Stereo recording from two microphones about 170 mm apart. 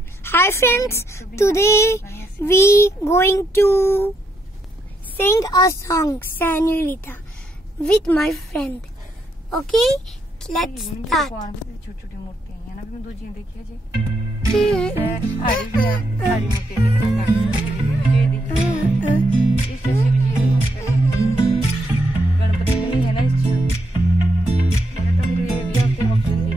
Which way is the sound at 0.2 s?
15° left (ahead or behind).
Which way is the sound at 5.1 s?
15° left (ahead or behind).